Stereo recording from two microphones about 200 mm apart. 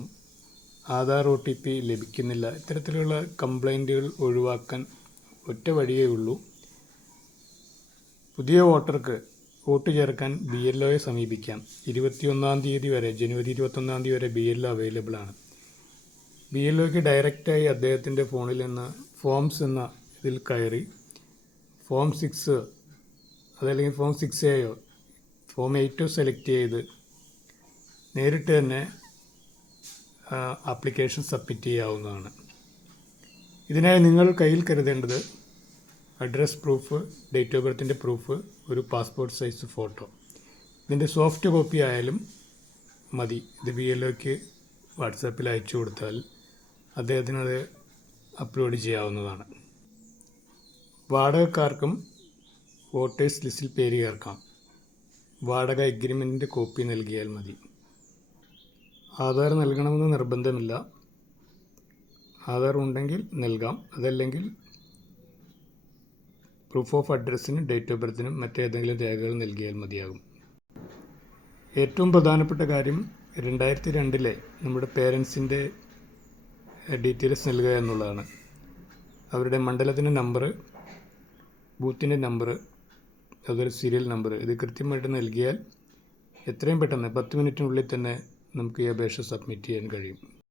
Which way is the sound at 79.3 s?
15° left (ahead or behind).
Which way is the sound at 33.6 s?
15° left (ahead or behind).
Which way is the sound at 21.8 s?
10° left (ahead or behind).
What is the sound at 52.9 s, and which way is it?
Speech, 15° left (ahead or behind).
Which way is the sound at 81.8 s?
15° left (ahead or behind).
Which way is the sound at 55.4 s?
15° left (ahead or behind).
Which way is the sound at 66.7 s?
15° left (ahead or behind).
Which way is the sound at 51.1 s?
15° left (ahead or behind).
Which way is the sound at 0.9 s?
10° left (ahead or behind).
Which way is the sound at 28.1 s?
10° left (ahead or behind).